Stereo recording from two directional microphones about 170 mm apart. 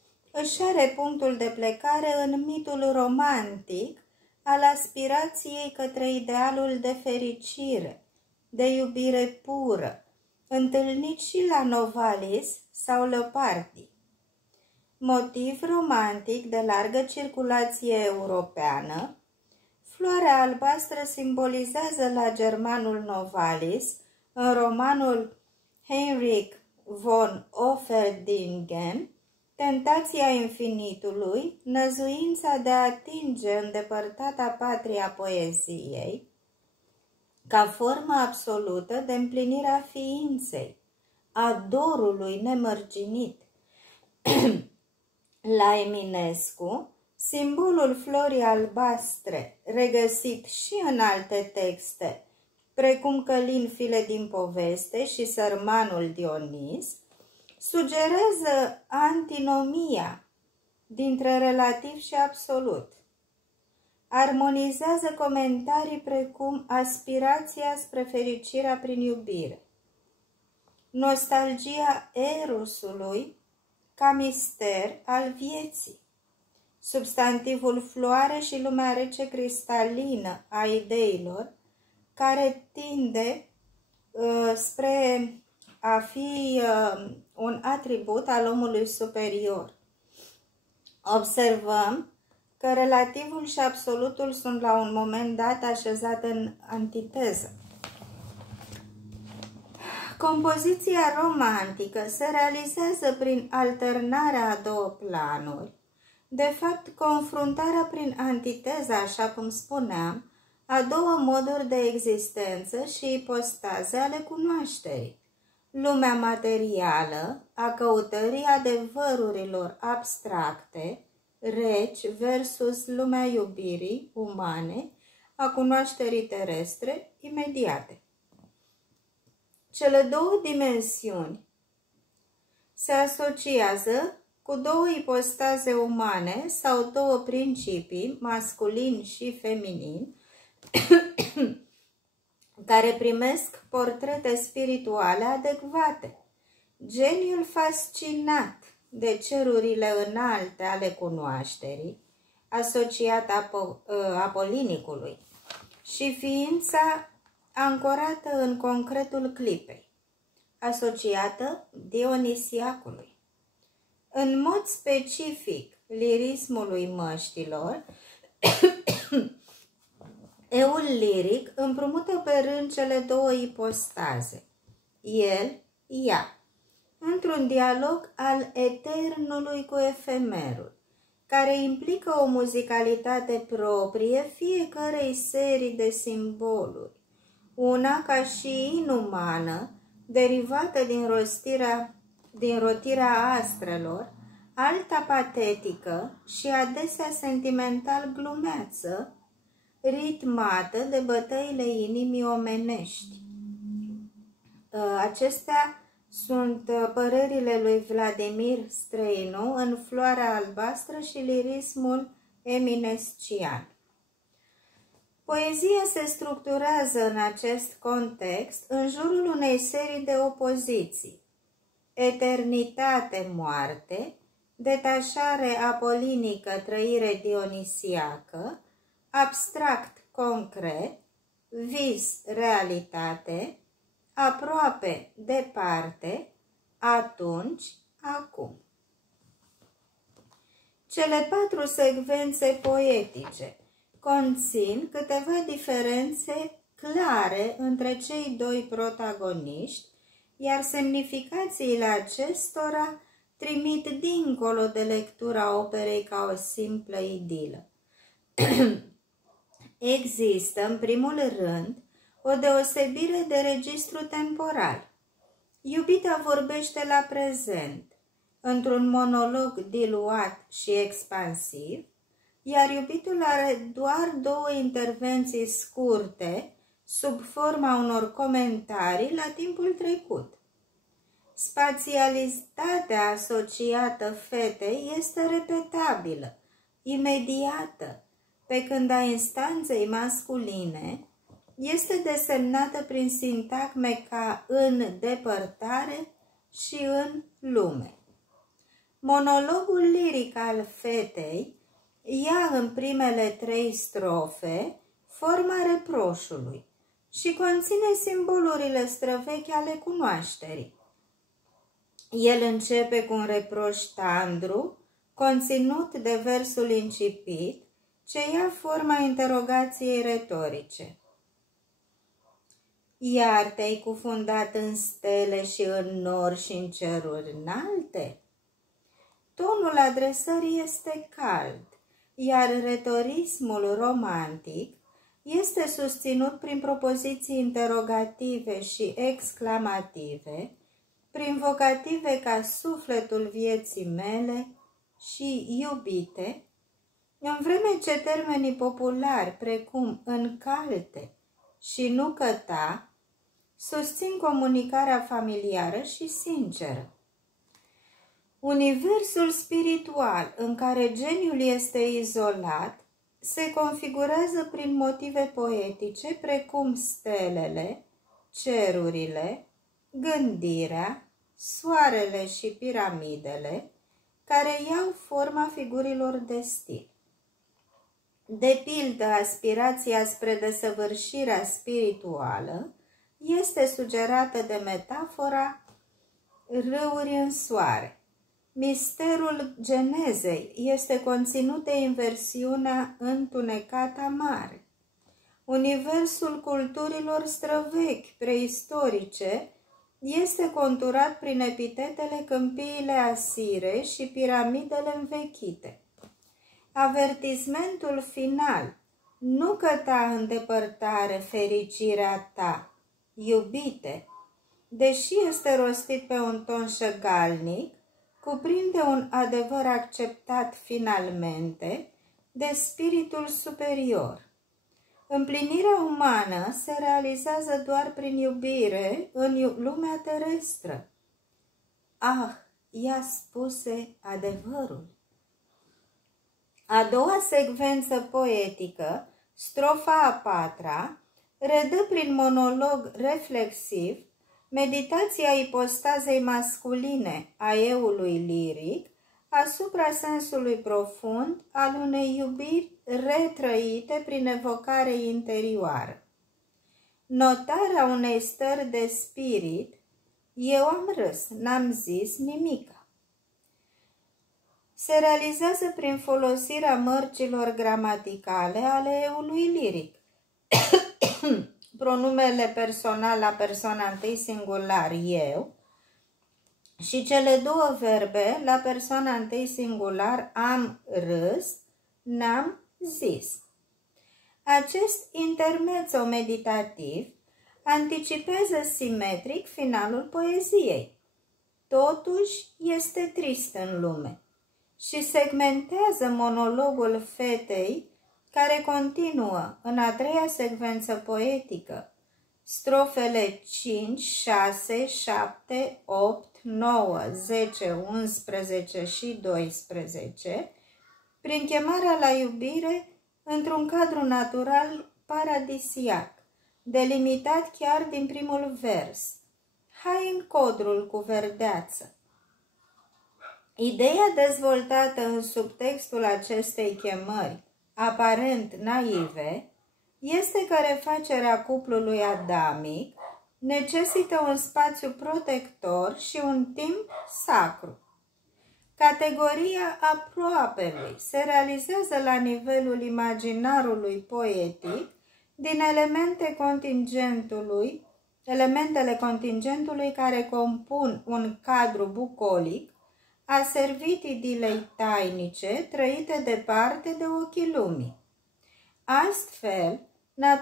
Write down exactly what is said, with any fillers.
Își are punctul de plecare în mitul romantic al aspirației către idealul de fericire, de iubire pură, întâlnit și la Novalis sau Leopardi. Motiv romantic de largă circulație europeană, floarea albastră simbolizează la germanul Novalis, în romanul Heinrich von Offerdingen, tentația infinitului, năzuința de a atinge îndepărtata patria poeziei, ca formă absolută de împlinirea ființei, a dorului nemărginit. La Eminescu, simbolul florii albastre, regăsit și în alte texte, precum Călin file din poveste și Sărmanul Dionis, sugerează antinomia dintre relativ și absolut. Armonizează comentarii precum aspirația spre fericirea prin iubire, nostalgia erosului ca mister al vieții, substantivul floare și lumea rece cristalină a ideilor, care tinde uh, spre a fi uh, un atribut al omului superior. Observăm că relativul și absolutul sunt la un moment dat așezate în antiteză. Compoziția romantică se realizează prin alternarea a două planuri, de fapt confruntarea prin antiteză, așa cum spuneam, a două moduri de existență și ipostaze ale cunoașterii. Lumea materială a căutării adevărurilor abstracte, reci, versus lumea iubirii umane, a cunoașterii terestre imediate. Cele două dimensiuni se asociază cu două ipostaze umane sau două principii, masculin și feminin, care primesc portrete spirituale adecvate. Geniul fascinat de cerurile înalte ale cunoașterii, asociat apo, apolinicului, și ființa ancorată în concretul clipei, asociată dionisiacului. În mod specific lirismului măștilor, eul liric împrumută pe rând cele două ipostaze, el, ea, într-un dialog al eternului cu efemerul, care implică o muzicalitate proprie fiecărei serii de simboluri, una ca și inumană, derivată din rostirea, din rotirea astrelor, alta patetică și adesea sentimental glumeață, ritmată de bătăile inimii omenești. Acestea sunt părerile lui Vladimir Străinu în Floarea albastră și lirismul eminescian. Poezia se structurează în acest context în jurul unei serii de opoziții: eternitate-moarte, detașare apolinică, trăire dionisiacă, abstract-concret, vis-realitate, aproape, departe, atunci, acum. Cele patru secvențe poetice conțin câteva diferențe clare între cei doi protagoniști, iar semnificațiile acestora trimit dincolo de lectura operei ca o simplă idilă. Există, în primul rând, o deosebire de registru temporal. Iubita vorbește la prezent, într-un monolog diluat și expansiv, iar iubitul are doar două intervenții scurte, sub forma unor comentarii la timpul trecut. Spațialitatea asociată fetei este repetabilă, imediată, pe când a instanței masculine este desemnată prin sintagme ca în depărtare și în lume. Monologul liric al fetei ia în primele trei strofe forma reproșului și conține simbolurile străvechi ale cunoașterii. El începe cu un reproș tandru, conținut de versul incipit, ce ia forma interogației retorice. Iar te-ai cufundat în stele și în nori și în ceruri înalte? Tonul adresării este cald, iar retorismul romantic este susținut prin propoziții interogative și exclamative, prin vocative ca sufletul vieții mele și iubite, în vreme ce termenii populari precum încalte și nu căta susțin comunicarea familiară și sinceră. Universul spiritual în care geniul este izolat se configurează prin motive poetice precum stelele, cerurile, gândirea, soarele și piramidele, care iau forma figurilor de stil. De pildă, aspirația spre desăvârșirea spirituală este sugerată de metafora râuri în soare. Misterul genezei este conținut de inversiunea întunecata mare. Universul culturilor străvechi, preistorice, este conturat prin epitetele câmpiile asire și piramidele învechite. Avertismentul final, nu căta în depărtare fericirea ta, iubite, deși este rostit pe un ton șăgalnic, cuprinde un adevăr acceptat finalmente de spiritul superior. Împlinirea umană se realizează doar prin iubire în lumea terestră. Ah, ea spuse adevărul. A doua secvență poetică, strofa a patra, redă prin monolog reflexiv meditația ipostazei masculine a eului liric asupra sensului profund al unei iubiri retrăite prin evocare interioară. Notarea unei stări de spirit, eu am râs, n-am zis nimica, se realizează prin folosirea mărcilor gramaticale ale eului liric. Pronumele personal la persoana întâi singular, eu, și cele două verbe la persoana întâi singular, am râs, n-am zis. Acest intermezzo meditativ anticipează simetric finalul poeziei. Totuși este trist în lume și segmentează monologul fetei, care continuă în a treia secvență poetică, strofele cinci, șase, șapte, opt, nouă, zece, unsprezece și doisprezece, prin chemarea la iubire într-un cadru natural paradisiac, delimitat chiar din primul vers. Hai în codrul cu verdeață. Ideea dezvoltată în subtextul acestei chemări, aparent naive, este că refacerea cuplului adamic necesită un spațiu protector și un timp sacru. Categoria aproapelui se realizează la nivelul imaginarului poetic din elemente contingentului, elementele contingentului care compun un cadru bucolic, a servit idilei tainice trăite departe de ochii lumii. Astfel,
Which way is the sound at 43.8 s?
10° left (ahead or behind).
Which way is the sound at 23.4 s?
10° left (ahead or behind).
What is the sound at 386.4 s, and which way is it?
A woman's voice, 10° left (ahead or behind).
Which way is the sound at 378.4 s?
10° left (ahead or behind).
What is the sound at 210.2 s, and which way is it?
Speech, 10° left (ahead or behind).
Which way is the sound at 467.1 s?
10° left (ahead or behind).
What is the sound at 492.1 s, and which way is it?
Speech, 10° left (ahead or behind).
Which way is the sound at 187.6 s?
10° left (ahead or behind).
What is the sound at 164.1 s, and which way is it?
A woman's voice, 10° left (ahead or behind).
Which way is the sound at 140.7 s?
10° left (ahead or behind).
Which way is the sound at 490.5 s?
10° left (ahead or behind).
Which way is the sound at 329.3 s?
10° left (ahead or behind).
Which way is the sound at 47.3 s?
15° left (ahead or behind).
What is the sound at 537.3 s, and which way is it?
A woman's voice, 10° left (ahead or behind).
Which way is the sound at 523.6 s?
10° left (ahead or behind).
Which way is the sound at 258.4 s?
10° left (ahead or behind).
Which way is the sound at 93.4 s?
10° left (ahead or behind).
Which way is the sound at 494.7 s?
10° left (ahead or behind).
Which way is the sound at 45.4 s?
10° left (ahead or behind).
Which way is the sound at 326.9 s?
10° left (ahead or behind).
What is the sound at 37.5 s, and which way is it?
A woman's voice, 15° left (ahead or behind).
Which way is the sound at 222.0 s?
10° left (ahead or behind).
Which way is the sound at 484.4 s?
10° left (ahead or behind).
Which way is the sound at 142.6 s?
10° left (ahead or behind).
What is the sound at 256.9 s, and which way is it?
A woman's voice, 10° left (ahead or behind).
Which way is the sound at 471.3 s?
10° left (ahead or behind).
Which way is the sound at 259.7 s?
10° left (ahead or behind).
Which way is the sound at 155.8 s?
10° left (ahead or behind).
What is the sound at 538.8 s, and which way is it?
A woman's voice, 10° left (ahead or behind).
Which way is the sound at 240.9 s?
15° left (ahead or behind).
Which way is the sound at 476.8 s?
10° left (ahead or behind).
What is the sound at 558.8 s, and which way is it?
A woman's voice, 10° left (ahead or behind).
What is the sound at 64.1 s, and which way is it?
A woman's voice, 10° left (ahead or behind).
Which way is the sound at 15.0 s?
10° left (ahead or behind).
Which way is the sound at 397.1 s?
10° left (ahead or behind).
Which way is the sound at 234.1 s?
10° left (ahead or behind).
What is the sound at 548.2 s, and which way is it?
A woman's voice, 10° left (ahead or behind).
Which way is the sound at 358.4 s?
10° left (ahead or behind).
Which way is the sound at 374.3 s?
10° left (ahead or behind).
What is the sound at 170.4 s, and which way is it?
A woman's voice, 10° left (ahead or behind).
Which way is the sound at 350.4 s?
10° left (ahead or behind).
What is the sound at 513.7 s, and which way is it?
A woman's voice, 10° left (ahead or behind).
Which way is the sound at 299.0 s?
15° left (ahead or behind).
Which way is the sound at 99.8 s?
10° left (ahead or behind).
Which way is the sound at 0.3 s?
10° left (ahead or behind).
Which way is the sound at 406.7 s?
10° left (ahead or behind).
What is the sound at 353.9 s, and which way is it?
A woman's voice, 15° left (ahead or behind).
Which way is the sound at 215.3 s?
15° left (ahead or behind).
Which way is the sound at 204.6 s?
10° left (ahead or behind).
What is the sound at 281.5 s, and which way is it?
A woman's voice, 10° left (ahead or behind).